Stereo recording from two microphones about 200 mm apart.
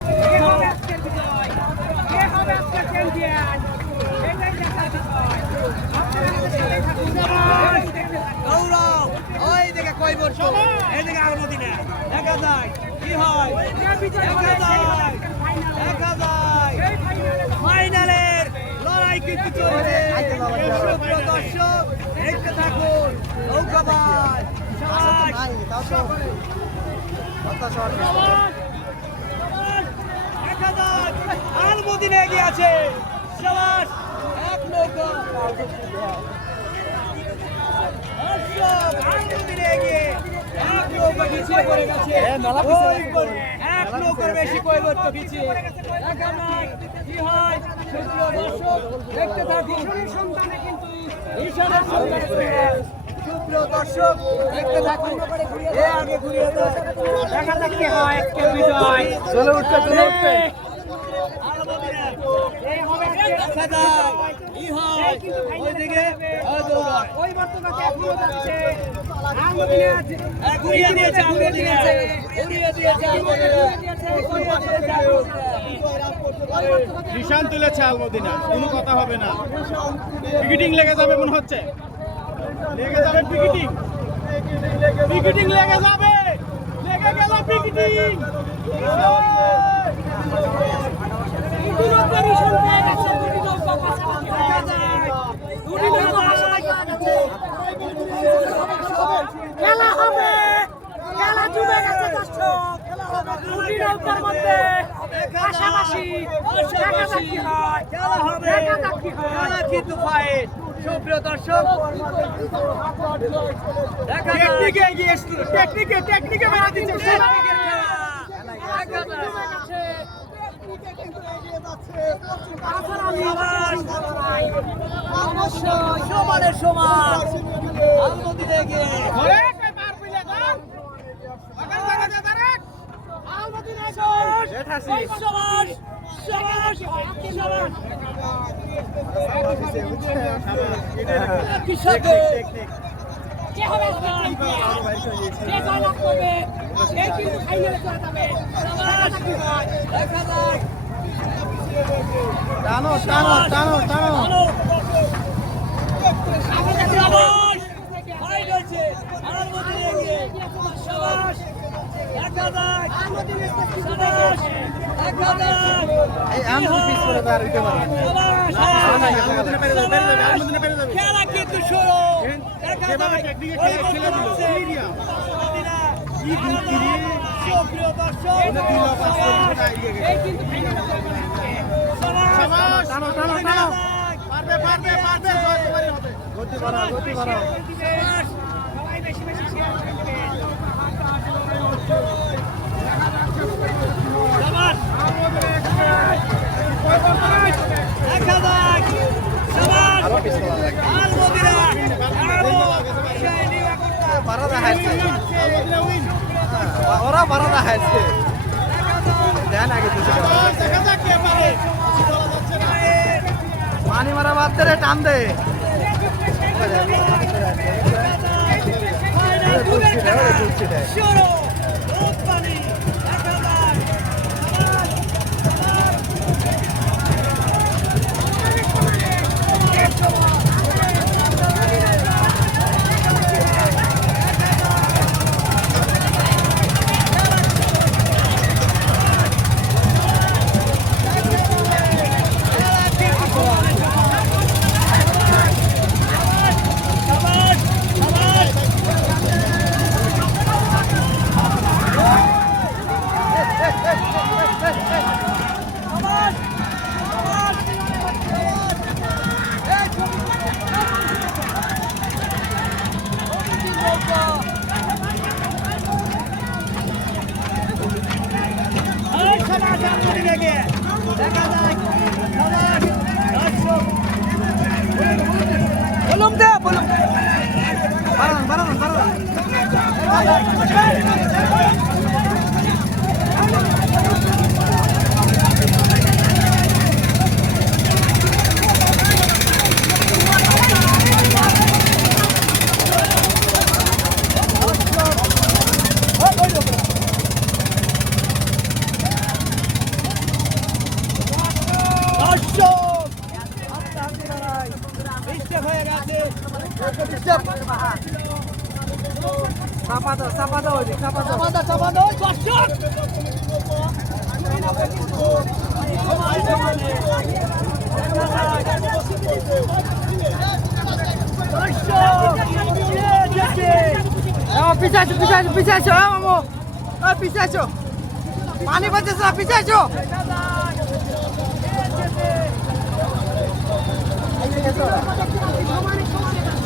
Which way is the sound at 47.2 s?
35° left (ahead or behind).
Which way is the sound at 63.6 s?
35° right (ahead or behind).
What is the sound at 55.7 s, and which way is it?
Speech, 10° right (ahead or behind).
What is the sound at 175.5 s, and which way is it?
Vehicle, 35° right (ahead or behind).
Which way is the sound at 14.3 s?
35° left (ahead or behind).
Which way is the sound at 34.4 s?
30° left (ahead or behind).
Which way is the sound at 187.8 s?
40° right (ahead or behind).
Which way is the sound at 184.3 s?
50° left (ahead or behind).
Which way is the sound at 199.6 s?
40° right (ahead or behind).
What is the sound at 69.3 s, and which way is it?
Vehicle, 45° right (ahead or behind).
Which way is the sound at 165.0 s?
25° right (ahead or behind).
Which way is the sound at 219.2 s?
50° right (ahead or behind).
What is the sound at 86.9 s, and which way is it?
Vehicle, 30° left (ahead or behind).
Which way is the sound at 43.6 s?
40° left (ahead or behind).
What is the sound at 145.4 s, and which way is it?
Speech, 30° right (ahead or behind).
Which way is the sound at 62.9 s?
45° left (ahead or behind).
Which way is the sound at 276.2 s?
20° right (ahead or behind).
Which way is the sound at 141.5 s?
25° right (ahead or behind).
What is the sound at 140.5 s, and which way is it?
Speech, 55° left (ahead or behind).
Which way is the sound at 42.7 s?
30° left (ahead or behind).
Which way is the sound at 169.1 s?
50° left (ahead or behind).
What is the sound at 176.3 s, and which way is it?
Speech, 35° right (ahead or behind).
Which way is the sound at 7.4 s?
50° left (ahead or behind).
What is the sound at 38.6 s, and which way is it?
Speech, 40° left (ahead or behind).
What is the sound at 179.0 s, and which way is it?
Speech, 35° right (ahead or behind).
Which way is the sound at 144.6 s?
40° left (ahead or behind).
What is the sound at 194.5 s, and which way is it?
Vehicle, 40° right (ahead or behind).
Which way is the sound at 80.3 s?
35° left (ahead or behind).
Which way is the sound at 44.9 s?
40° left (ahead or behind).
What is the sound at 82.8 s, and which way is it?
Speech, 40° left (ahead or behind).